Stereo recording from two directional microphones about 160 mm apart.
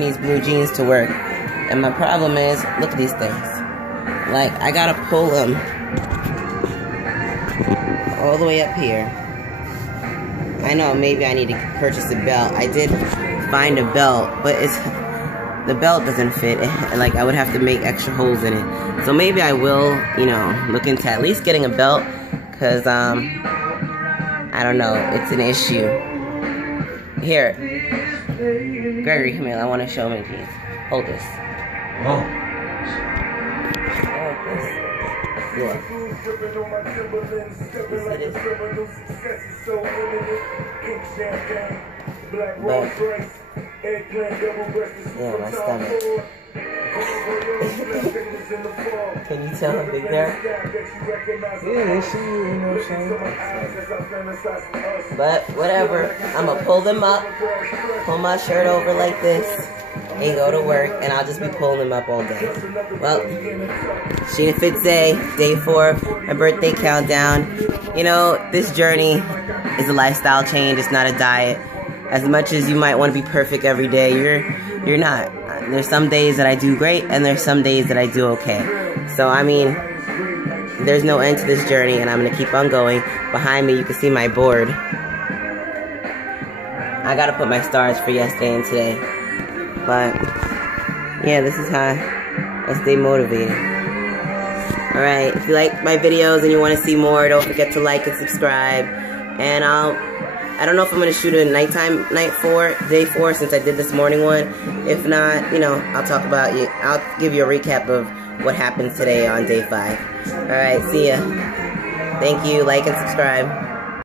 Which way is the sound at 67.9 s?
15° right (ahead or behind).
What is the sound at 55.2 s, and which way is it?
Speech, 25° right (ahead or behind).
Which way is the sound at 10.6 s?
40° right (ahead or behind).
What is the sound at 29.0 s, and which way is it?
Speech, 15° right (ahead or behind).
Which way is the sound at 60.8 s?
20° right (ahead or behind).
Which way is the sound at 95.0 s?
10° right (ahead or behind).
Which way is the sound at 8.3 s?
40° right (ahead or behind).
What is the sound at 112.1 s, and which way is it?
Speech, 10° right (ahead or behind).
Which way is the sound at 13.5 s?
20° right (ahead or behind).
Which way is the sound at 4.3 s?
30° right (ahead or behind).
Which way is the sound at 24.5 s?
20° right (ahead or behind).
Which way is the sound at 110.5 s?
15° right (ahead or behind).